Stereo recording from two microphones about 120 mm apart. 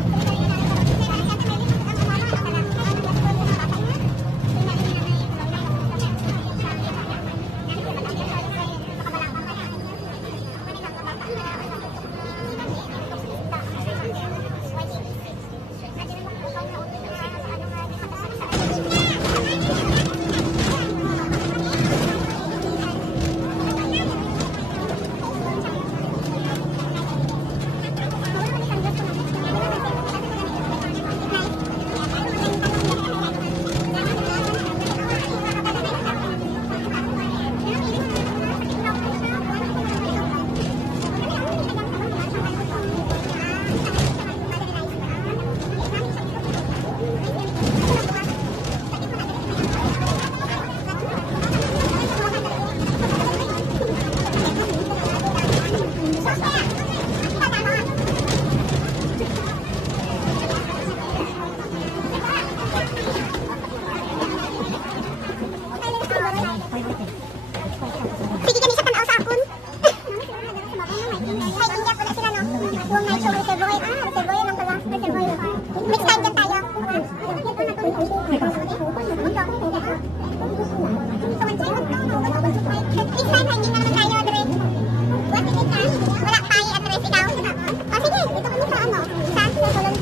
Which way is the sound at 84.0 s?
5° right (ahead or behind).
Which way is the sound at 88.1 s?
20° right (ahead or behind).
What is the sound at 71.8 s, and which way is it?
Music, 20° left (ahead or behind).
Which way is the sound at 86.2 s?
Centre (ahead or behind).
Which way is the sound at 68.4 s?
10° left (ahead or behind).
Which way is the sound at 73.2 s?
Centre (ahead or behind).